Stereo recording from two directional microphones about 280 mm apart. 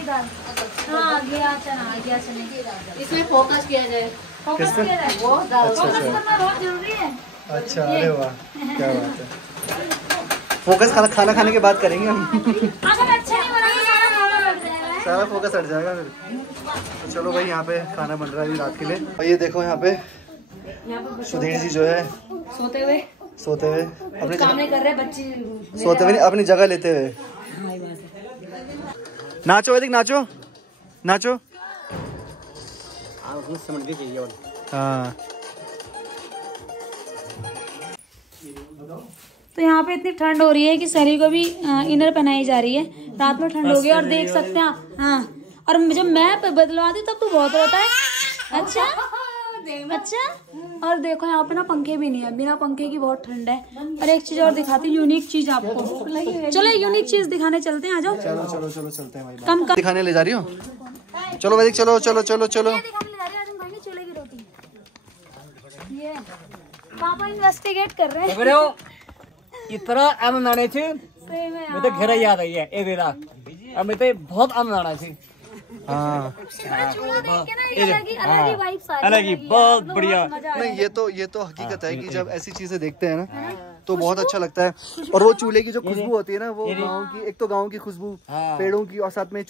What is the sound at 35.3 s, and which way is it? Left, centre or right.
Music, left.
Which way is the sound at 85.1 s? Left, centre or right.
Left.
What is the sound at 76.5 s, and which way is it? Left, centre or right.
A child's voice, left.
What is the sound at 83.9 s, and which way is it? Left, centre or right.
Speech, centre.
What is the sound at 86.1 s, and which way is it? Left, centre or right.
Speech, centre.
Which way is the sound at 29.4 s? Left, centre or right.
Centre.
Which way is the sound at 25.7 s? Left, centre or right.
Centre.